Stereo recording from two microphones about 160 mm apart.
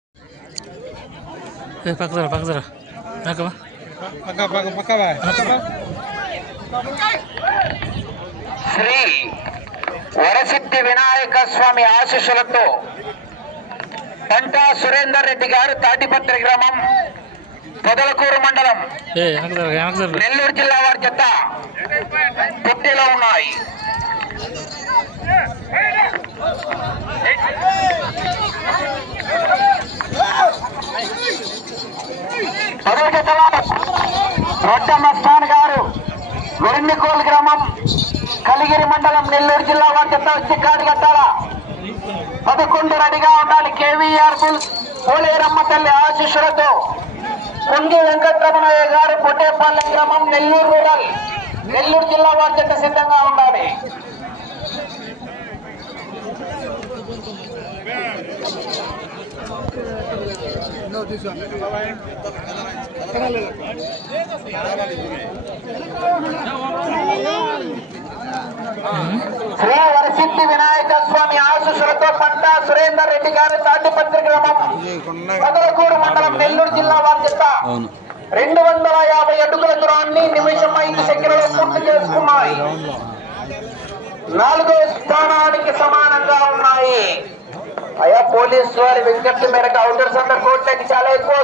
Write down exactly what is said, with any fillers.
Eh, pakai zara, pakai zara. Nak apa? Pakai, pakai, pakai apa? Apa? Shri Varasiddhi Vinayaka స్వామి ఆశీస్సులతో పంటా సురేందర్ రెడ్డి గారు తాటిపత్రి గ్రామం పొదలకూరు మండలం నెల్లూరు జిల్లా వారి జత పుట్టిలో ఉన్నాయి. పదో జతలో రొడ్డ మస్తాన్ గారు వెరిండికోల్ గ్రామం కలిగిరి మండలం నెల్లూరు జిల్లా వారి జత వచ్చి కాడి కట్టాలా. పదకొండు రెడీగా ఉండాలి. కేవీఆర్ బుల్స్ పోలేరమ్మ తల్లి ఆశీస్సులతో కుంగి వెంకటరమణయ్య గారు పొట్టేపల్లి గ్రామం నెల్లూరు రూరల్ నెల్లూరు జిల్లా వారి జత సిద్ధంగా ఉండాలి. శ్రీ వరసిద్ధి వినాయక స్వామి ఆశీస్సులతో పంటా సురేందర్ రెడ్డి గారు తాటిపత్రి గ్రామం పొదలకూరు మండలం నెల్లూరు జిల్లా వారి జత రెండు వందల యాభై అడుగుల దూరాన్ని నిమిషం ఐదు సెకండ్లలో పూర్తి చేసుకున్నాయి. నాలుగో స్థానానికి సమానంగా ఉన్నాయి. అయా పోలీసు వారి విజ్ఞప్తి మేరకు అవుటర్ సెంటర్ కోర్టుకి చాలా ఎక్కువ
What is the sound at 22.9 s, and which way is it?
Music, 80° left.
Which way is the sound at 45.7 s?
20° right (ahead or behind).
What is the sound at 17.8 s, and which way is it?
A man's voice, 90° left.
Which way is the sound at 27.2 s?
90° left.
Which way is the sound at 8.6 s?
85° left.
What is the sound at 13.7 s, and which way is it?
A man's voice, 80° left.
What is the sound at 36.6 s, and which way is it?
A man's voice, 20° right (ahead or behind).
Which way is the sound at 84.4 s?
20° right (ahead or behind).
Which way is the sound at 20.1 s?
90° left.